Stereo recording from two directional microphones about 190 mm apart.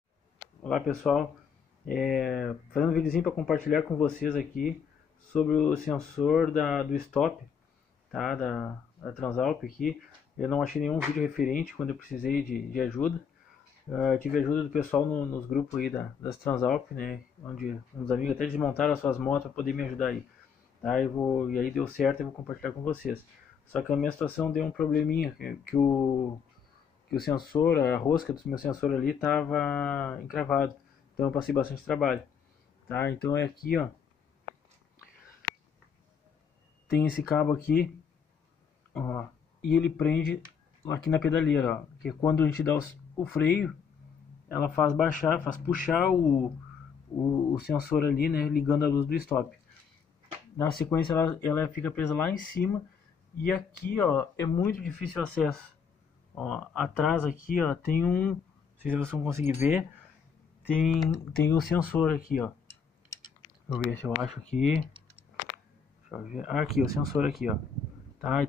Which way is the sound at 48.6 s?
10° left (ahead or behind).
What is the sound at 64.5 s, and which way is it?
Speech, 10° right (ahead or behind).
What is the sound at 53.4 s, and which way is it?
Speech, 55° left (ahead or behind).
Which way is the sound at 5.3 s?
5° left (ahead or behind).